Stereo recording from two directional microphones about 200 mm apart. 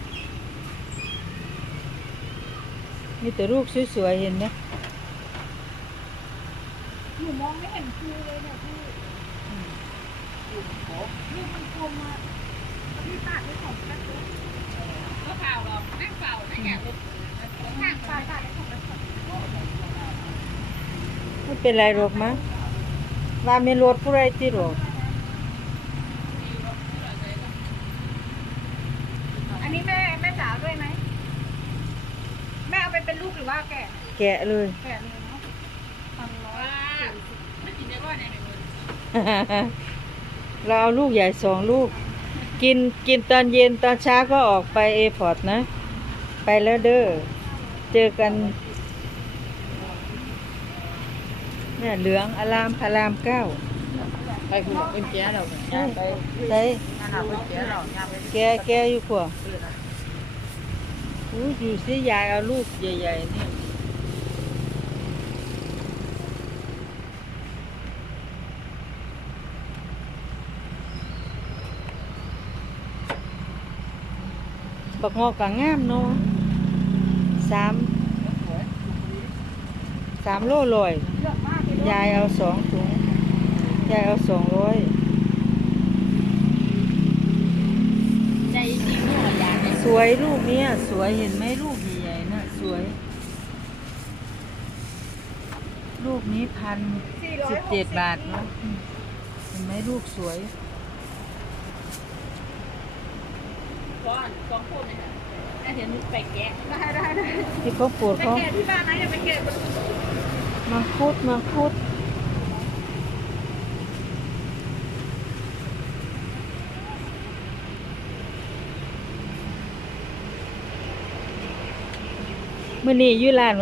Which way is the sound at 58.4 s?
Centre (ahead or behind).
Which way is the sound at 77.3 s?
Centre (ahead or behind).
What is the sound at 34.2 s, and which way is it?
Speech, 5° left (ahead or behind).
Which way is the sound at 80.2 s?
Centre (ahead or behind).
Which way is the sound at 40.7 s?
Centre (ahead or behind).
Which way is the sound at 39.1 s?
Centre (ahead or behind).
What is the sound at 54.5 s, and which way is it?
Speech, 40° left (ahead or behind).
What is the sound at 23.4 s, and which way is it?
Speech, 10° left (ahead or behind).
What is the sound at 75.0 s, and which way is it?
Speech, 5° left (ahead or behind).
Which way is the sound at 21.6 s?
Centre (ahead or behind).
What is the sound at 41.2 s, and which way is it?
Speech, 5° left (ahead or behind).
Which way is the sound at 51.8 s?
Centre (ahead or behind).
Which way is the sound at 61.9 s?
Centre (ahead or behind).